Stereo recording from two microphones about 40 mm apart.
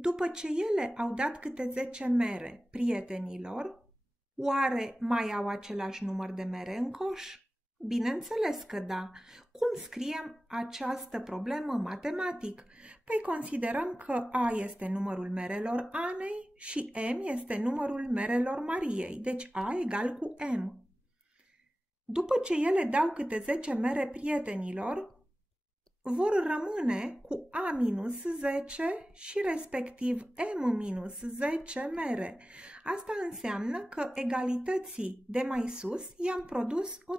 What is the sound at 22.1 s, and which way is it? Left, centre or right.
A woman's voice, centre.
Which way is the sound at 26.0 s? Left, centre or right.
Centre.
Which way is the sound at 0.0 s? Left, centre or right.
Centre.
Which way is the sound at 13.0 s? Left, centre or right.
Right.